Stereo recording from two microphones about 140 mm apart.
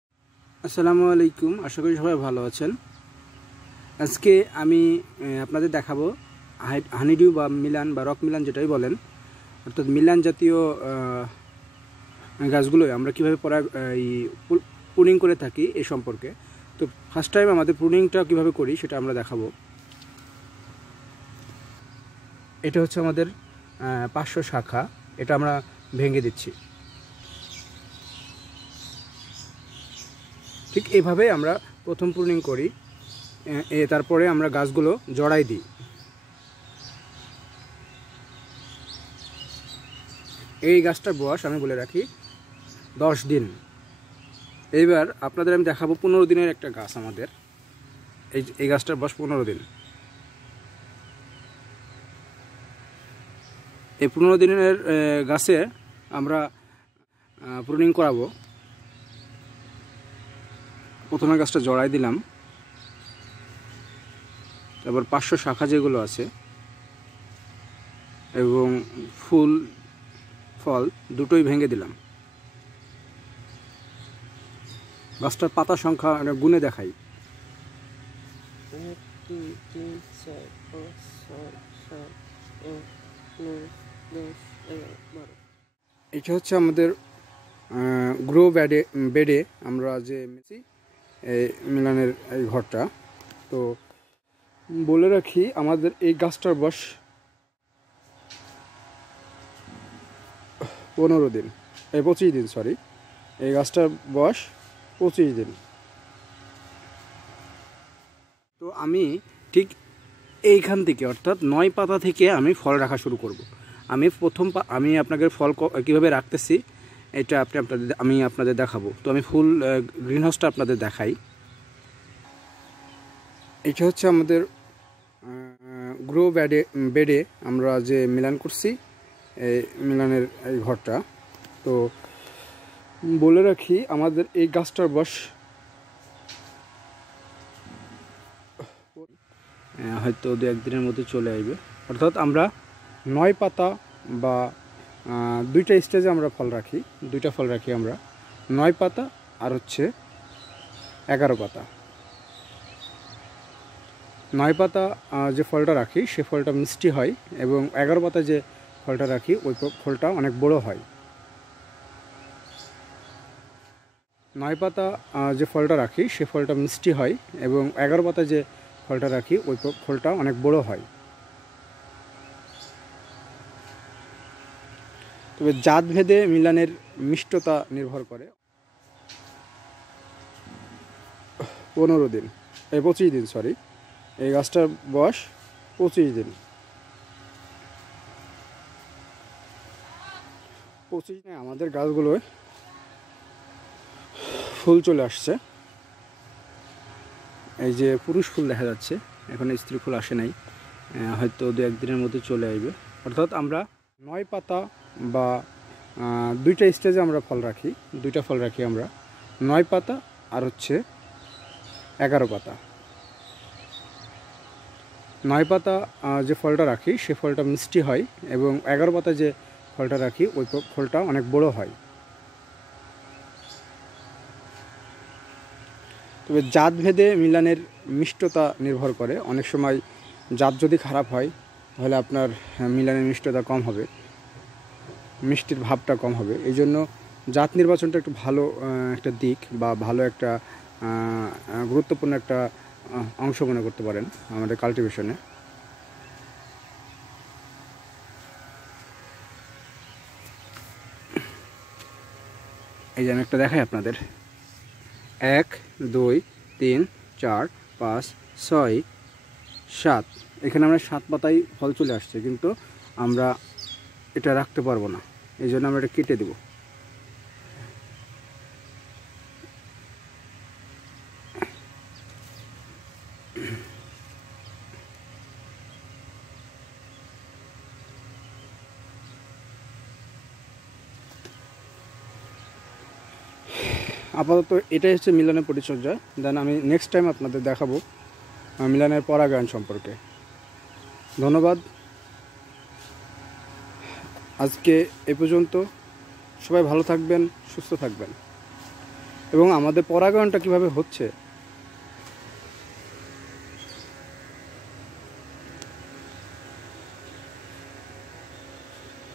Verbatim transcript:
আসসালামু আলাইকুম, আশা করি সবাই ভালো আছেন। আজকে আমি আপনাদের দেখাবো হানিডিউ বা মিলান বা রক মিলান যেটাই বলেন, অর্থাৎ মিলান জাতীয় গাছগুলো আমরা কীভাবে পরাগ এই প্রুনিং করে থাকি এই সম্পর্কে। তো ফার্স্ট টাইম আমাদের প্রুনিংটা কীভাবে করি সেটা আমরা দেখাবো। এটা হচ্ছে আমাদের পাঁচশো শাখা, এটা আমরা ভেঙে দিচ্ছি। ঠিক এইভাবে আমরা প্রথম প্রুনিং করি, এ তারপরে আমরা গাছগুলো জড়াই দিই। এই গাছটার বয়স আমি বলে রাখি দশ দিন। এইবার আপনাদের আমি দেখাবো পনেরো দিনের একটা গাছ আমাদের। এই এই গাছটার বয়স পনেরো দিন। এই পনেরো দিনের গাছে আমরা প্রুনিং করাবো। প্রথমে গাছটা জড়াই দিলাম, তারপর পাঁচশো শাখা যেগুলো আছে এবং ফুল ফল দুটোই ভেঙে দিলাম। গাছটার পাতা সংখ্যা গুণে দেখাই। এক দুই তিন চার পাঁচ ছয় সাত আট নয় দশ এগারো বারো। এটা হচ্ছে আমাদের গ্রো বেডে বেডে আমরা যে এই মিলানের এই ঘরটা। তো বলে রাখি আমাদের এই গাছটার বয়স পনেরো দিন এই পঁচিশ দিন সরি এই গাছটার বয়স পঁচিশ দিন। তো আমি ঠিক এইখান থেকে অর্থাৎ নয় পাতা থেকে আমি ফল রাখা শুরু করব। আমি প্রথম আমি আপনাদের ফল কীভাবে রাখতেছি এটা আপনি আপনাদের আমি আপনাদের দেখাবো। তো আমি ফুল গ্রিন হাউসটা আপনাদের দেখাই। এটা হচ্ছে আমাদের গ্রো বেডে বেডে আমরা যে মিলান করছি এই মিলানের এই ঘরটা। তো বলে রাখি আমাদের এই গাছটার বয়স হয়তো দু একদিনের মধ্যে চলে আসবে। অর্থাৎ আমরা নয় পাতা বা দুইটা স্টেজে আমরা ফল রাখি, দুইটা ফল রাখি আমরা, নয় পাতা আর হচ্ছে এগারো পাতা। নয় পাতা যে ফলটা রাখি সে ফলটা মিষ্টি হয় এবং এগারো পাতা যে ফলটা রাখি ওই ফলটা অনেক বড় হয়। নয় পাতা যে ফলটা রাখি সে ফলটা মিষ্টি হয় এবং এগারো পাতা যে ফলটা রাখি ওই ফলটা অনেক বড় হয়। তবে জাতভেদে মিলানের মিষ্টতা নির্ভর করে। পনেরো দিন এই পঁচিশ দিন সরি এই গাছটার বয়স পঁচিশ দিন। পঁচিশ দিনে আমাদের গাছগুলোয় ফুল চলে আসছে। এই যে পুরুষ ফুল দেখা যাচ্ছে, এখন স্ত্রী ফুল আসে নাই, হয়তো দু একদিনের মধ্যে চলে আসবে। অর্থাৎ আমরা নয় পাতা বা দুইটা স্টেজে আমরা ফল রাখি, দুইটা ফল রাখি আমরা, নয় পাতা আর হচ্ছে এগারো পাতা। নয় পাতা যে ফলটা রাখি সে ফলটা মিষ্টি হয় এবং এগারো পাতা যে ফলটা রাখি ওই ফলটা অনেক বড় হয়। তবে জাতভেদে মিলানের মিষ্টতা নির্ভর করে। অনেক সময় জাত যদি খারাপ হয় তাহলে আপনার মিলানের মিষ্টতা কম হবে, মিষ্টির ভাবটা কম হবে। এই জন্য জাত নির্বাচনটা একটু ভালো একটা দিক বা ভালো একটা গুরুত্বপূর্ণ একটা অংশ মনে করতে পারেন আমাদের কাল্টিভেশনে। এই যে আমি একটা দেখাই আপনাদের, এক দুই তিন চার পাঁচ ছয় সাত, এখানে আমরা সাত পাতায় ফল চলে আসছে, কিন্তু আমরা এটা রাখতে পারবো না, এই জন্য আমরা এটা কেটে দেব। আপাতত এটাই হচ্ছে মিলনের পরিচর্যা। দেন আমি নেক্সট টাইম আপনাদের দেখাবো মিলনের পরাগায়ন সম্পর্কে। ধন্যবাদ, আজকে এ পর্যন্ত। সবাই ভালো থাকবেন, সুস্থ থাকবেন এবং আমাদের পরাগায়নটা কিভাবে হচ্ছে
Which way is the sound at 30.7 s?
10° left (ahead or behind).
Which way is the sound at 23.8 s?
5° left (ahead or behind).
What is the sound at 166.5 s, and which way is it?
A man's voice, 5° right (ahead or behind).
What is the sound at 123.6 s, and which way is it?
Speech, centre (ahead or behind).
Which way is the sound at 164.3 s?
5° left (ahead or behind).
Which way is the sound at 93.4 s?
30° left (ahead or behind).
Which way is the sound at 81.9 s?
30° left (ahead or behind).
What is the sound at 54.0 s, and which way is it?
Speech, centre (ahead or behind).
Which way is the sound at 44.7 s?
Centre (ahead or behind).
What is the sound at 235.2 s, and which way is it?
Speech, 10° left (ahead or behind).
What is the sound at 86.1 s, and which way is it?
Speech, centre (ahead or behind).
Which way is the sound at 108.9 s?
10° left (ahead or behind).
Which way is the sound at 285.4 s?
5° left (ahead or behind).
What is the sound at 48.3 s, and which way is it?
Speech, 5° left (ahead or behind).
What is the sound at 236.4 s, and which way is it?
Speech, 20° right (ahead or behind).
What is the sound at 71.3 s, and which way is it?
Speech, 5° left (ahead or behind).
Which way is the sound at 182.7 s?
Centre (ahead or behind).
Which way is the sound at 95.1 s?
15° left (ahead or behind).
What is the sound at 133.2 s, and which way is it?
Speech, 10° left (ahead or behind).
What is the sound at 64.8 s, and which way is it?
Speech, 5° left (ahead or behind).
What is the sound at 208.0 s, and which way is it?
Speech, centre (ahead or behind).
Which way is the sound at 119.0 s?
5° left (ahead or behind).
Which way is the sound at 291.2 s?
Centre (ahead or behind).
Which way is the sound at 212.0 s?
Centre (ahead or behind).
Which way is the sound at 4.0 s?
10° left (ahead or behind).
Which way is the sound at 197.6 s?
Centre (ahead or behind).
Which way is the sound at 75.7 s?
25° left (ahead or behind).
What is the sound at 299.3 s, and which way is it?
Speech, 5° left (ahead or behind).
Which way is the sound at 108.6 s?
20° left (ahead or behind).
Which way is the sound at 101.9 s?
Centre (ahead or behind).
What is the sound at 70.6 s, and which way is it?
Speech, 5° left (ahead or behind).